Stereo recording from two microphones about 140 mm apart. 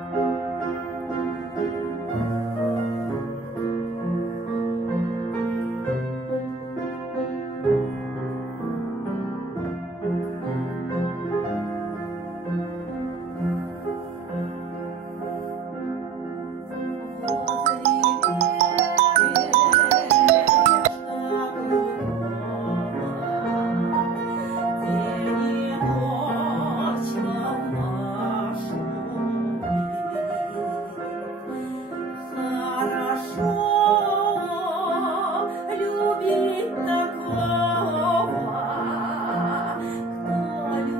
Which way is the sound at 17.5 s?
50° right (ahead or behind).